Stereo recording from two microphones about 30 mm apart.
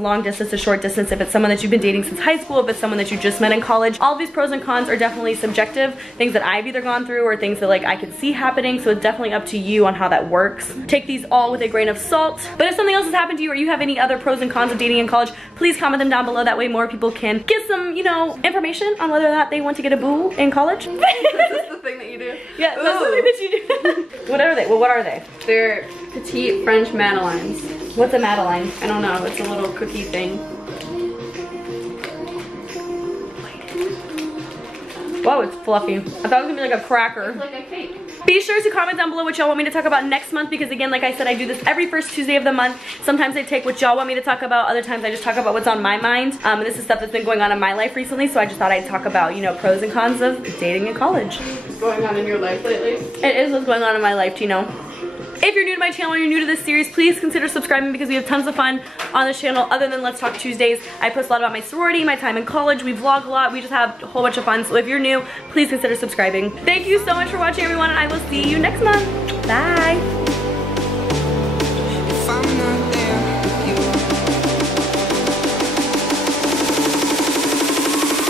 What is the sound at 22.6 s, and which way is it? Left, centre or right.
Speech, right.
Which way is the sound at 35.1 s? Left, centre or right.
Centre.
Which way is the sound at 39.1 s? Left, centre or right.
Centre.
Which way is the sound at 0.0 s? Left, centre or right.
Centre.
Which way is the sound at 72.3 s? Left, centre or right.
Centre.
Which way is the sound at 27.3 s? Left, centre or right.
Centre.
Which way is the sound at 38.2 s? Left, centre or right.
Centre.